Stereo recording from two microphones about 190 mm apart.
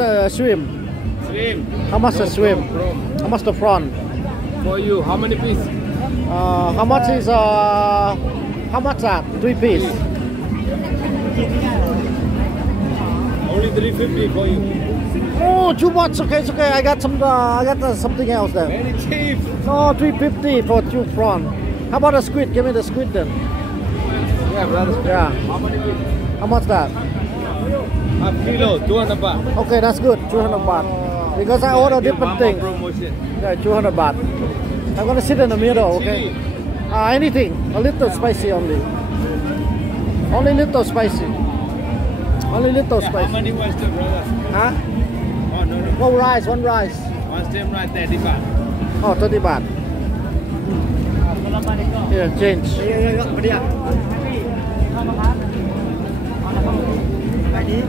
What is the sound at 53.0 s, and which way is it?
Speech, 50° right (ahead or behind).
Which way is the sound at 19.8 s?
10° right (ahead or behind).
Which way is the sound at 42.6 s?
20° left (ahead or behind).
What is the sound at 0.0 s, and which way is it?
Music, 20° left (ahead or behind).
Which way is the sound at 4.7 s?
25° right (ahead or behind).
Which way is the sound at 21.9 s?
5° right (ahead or behind).